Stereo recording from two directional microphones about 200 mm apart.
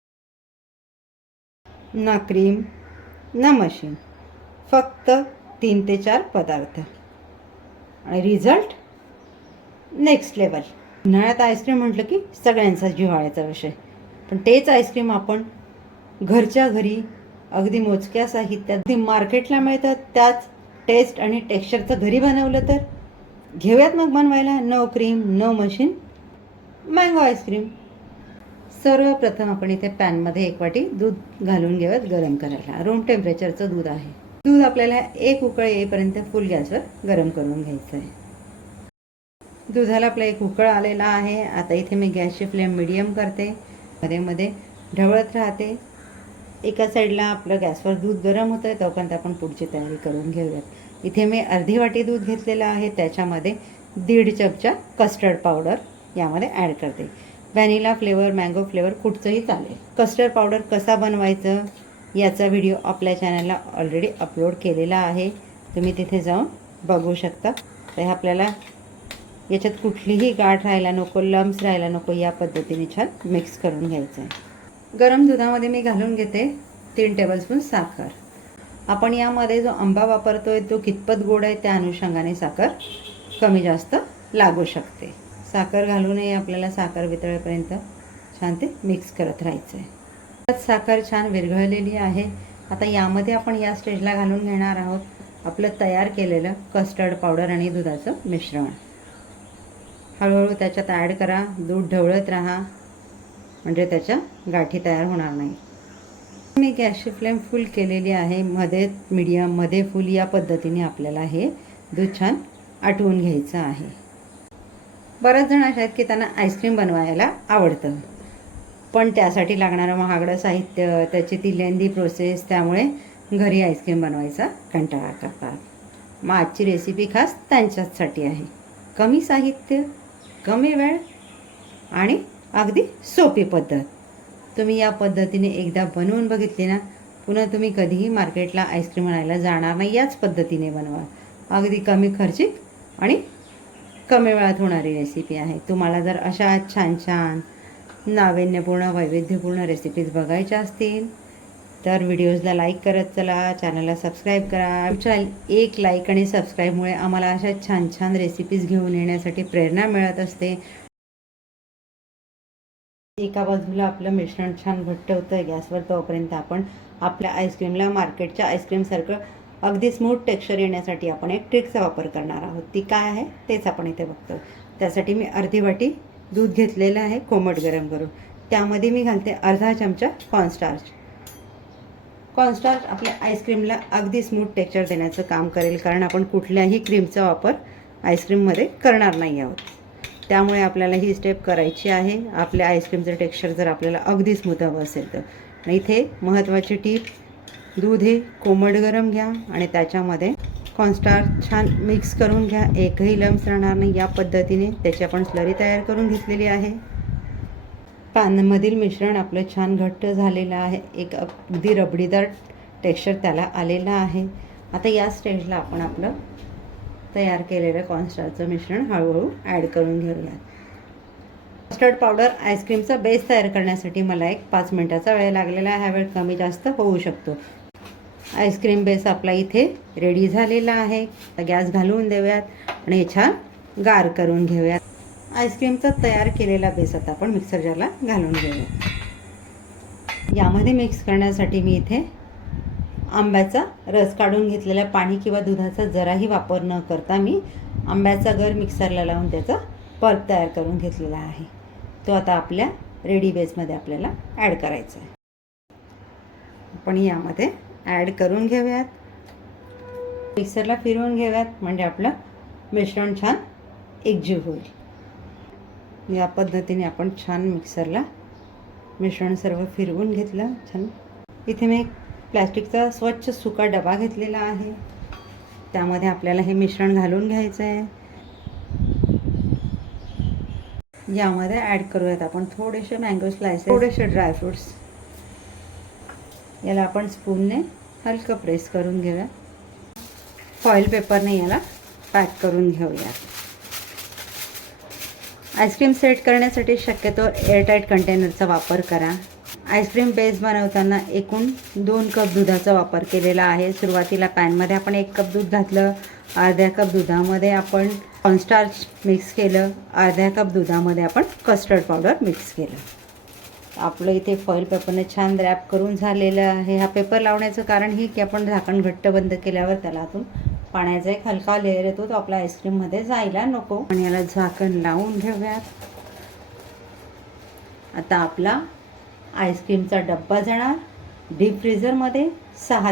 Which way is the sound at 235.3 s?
50° left (ahead or behind).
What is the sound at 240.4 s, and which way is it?
A woman's voice, 40° left (ahead or behind).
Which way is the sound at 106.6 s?
50° right (ahead or behind).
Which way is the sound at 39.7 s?
50° right (ahead or behind).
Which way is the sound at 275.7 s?
55° right (ahead or behind).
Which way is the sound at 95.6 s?
50° right (ahead or behind).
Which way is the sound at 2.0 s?
50° right (ahead or behind).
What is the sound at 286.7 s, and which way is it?
Speech, 45° right (ahead or behind).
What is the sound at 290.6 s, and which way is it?
Speech, 55° right (ahead or behind).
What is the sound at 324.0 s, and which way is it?
Speech, 55° right (ahead or behind).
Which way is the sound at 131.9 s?
50° right (ahead or behind).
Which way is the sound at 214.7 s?
50° right (ahead or behind).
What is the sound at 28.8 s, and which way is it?
A woman's voice, 50° right (ahead or behind).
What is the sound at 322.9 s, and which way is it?
Speech, 30° right (ahead or behind).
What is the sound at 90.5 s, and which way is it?
Speech, 45° right (ahead or behind).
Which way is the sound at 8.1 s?
45° right (ahead or behind).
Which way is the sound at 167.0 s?
35° right (ahead or behind).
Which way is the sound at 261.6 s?
35° left (ahead or behind).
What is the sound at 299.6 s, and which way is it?
Speech, 55° right (ahead or behind).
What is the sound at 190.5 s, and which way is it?
A woman's voice, 50° right (ahead or behind).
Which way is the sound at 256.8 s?
50° left (ahead or behind).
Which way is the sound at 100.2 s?
50° right (ahead or behind).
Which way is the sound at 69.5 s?
40° right (ahead or behind).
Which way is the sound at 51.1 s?
45° right (ahead or behind).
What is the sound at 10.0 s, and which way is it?
Speech, 40° right (ahead or behind).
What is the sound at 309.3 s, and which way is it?
Speech, 55° right (ahead or behind).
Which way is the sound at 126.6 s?
50° right (ahead or behind).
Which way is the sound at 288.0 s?
50° right (ahead or behind).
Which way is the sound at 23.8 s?
30° right (ahead or behind).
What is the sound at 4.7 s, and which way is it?
Speech, 45° right (ahead or behind).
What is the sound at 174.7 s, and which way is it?
Speech, 45° right (ahead or behind).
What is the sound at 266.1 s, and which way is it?
Speech, 45° right (ahead or behind).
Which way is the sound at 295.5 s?
60° right (ahead or behind).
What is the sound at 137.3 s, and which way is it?
A woman's voice, 50° right (ahead or behind).